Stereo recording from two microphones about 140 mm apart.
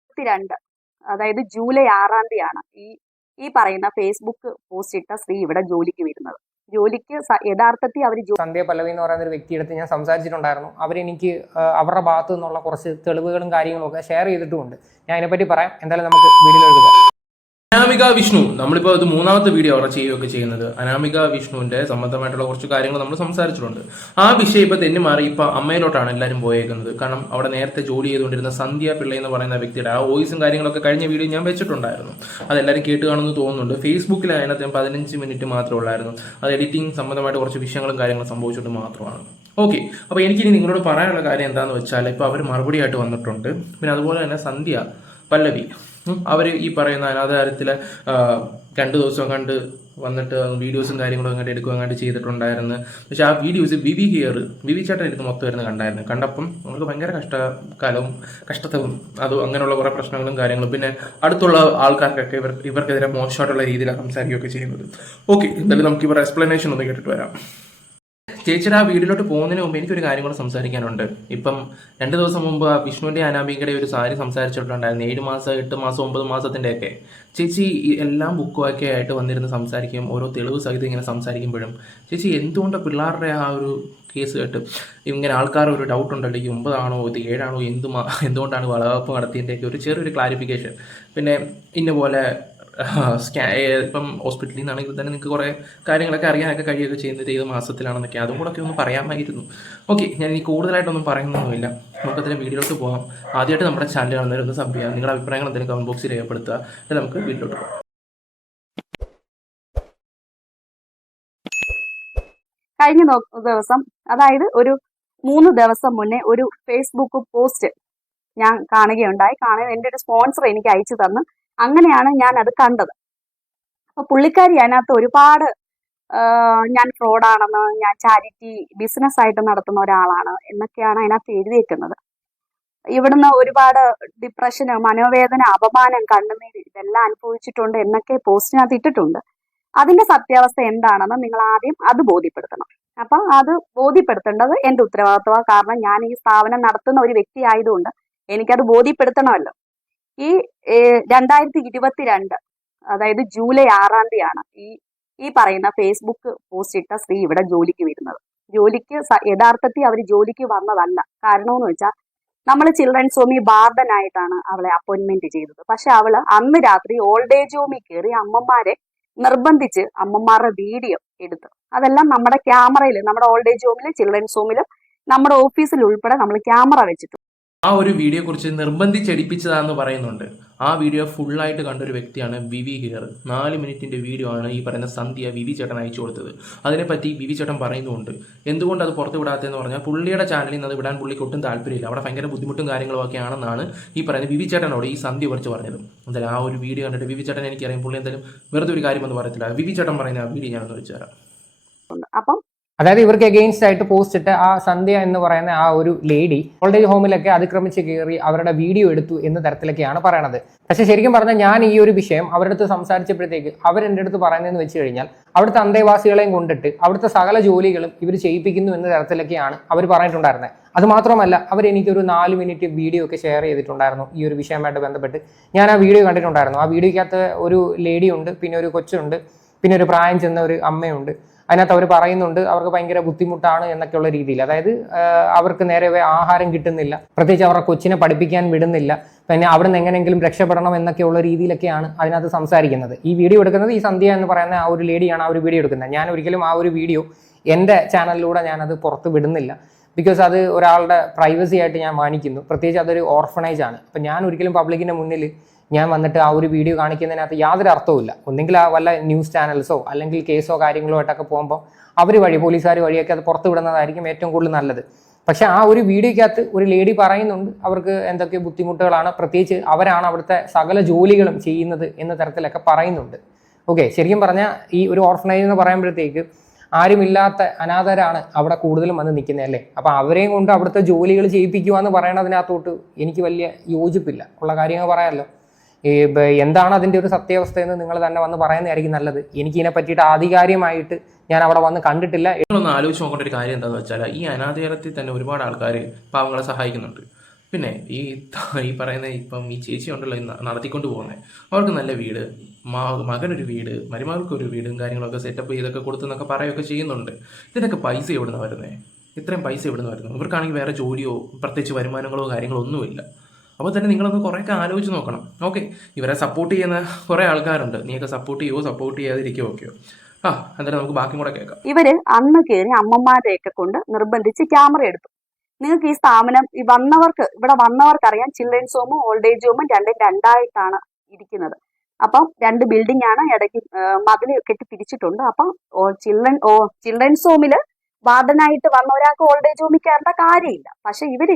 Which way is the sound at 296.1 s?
10° left (ahead or behind).